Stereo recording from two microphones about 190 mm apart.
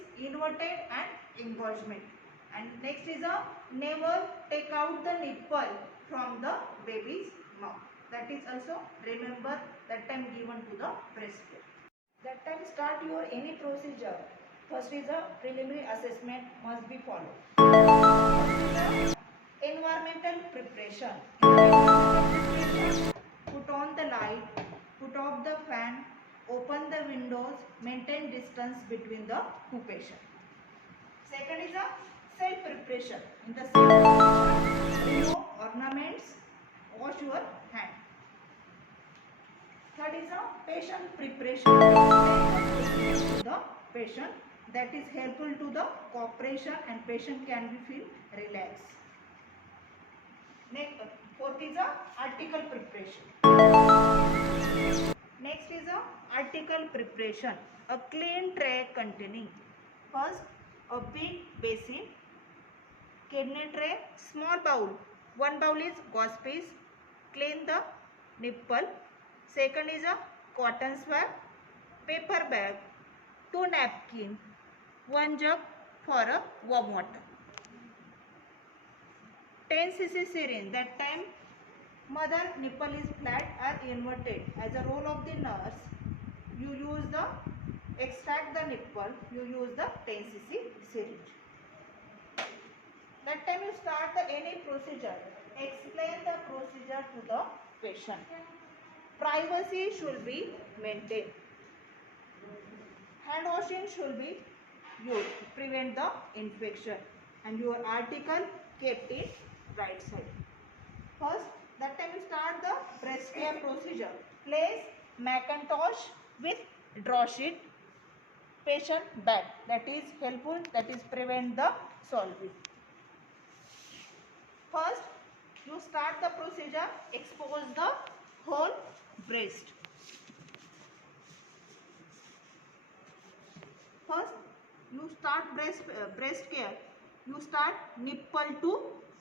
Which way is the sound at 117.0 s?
40° left (ahead or behind).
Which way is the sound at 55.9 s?
35° left (ahead or behind).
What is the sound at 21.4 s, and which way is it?
Music, centre (ahead or behind).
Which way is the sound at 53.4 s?
Centre (ahead or behind).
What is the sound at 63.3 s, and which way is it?
A woman's voice, 25° left (ahead or behind).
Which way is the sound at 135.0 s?
20° left (ahead or behind).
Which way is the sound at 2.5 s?
15° left (ahead or behind).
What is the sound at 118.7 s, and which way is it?
A woman's voice, 35° left (ahead or behind).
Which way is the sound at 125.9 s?
15° left (ahead or behind).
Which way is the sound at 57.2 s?
55° left (ahead or behind).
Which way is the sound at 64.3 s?
55° left (ahead or behind).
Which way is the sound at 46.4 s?
15° left (ahead or behind).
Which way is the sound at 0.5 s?
15° left (ahead or behind).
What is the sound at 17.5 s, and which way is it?
Music, centre (ahead or behind).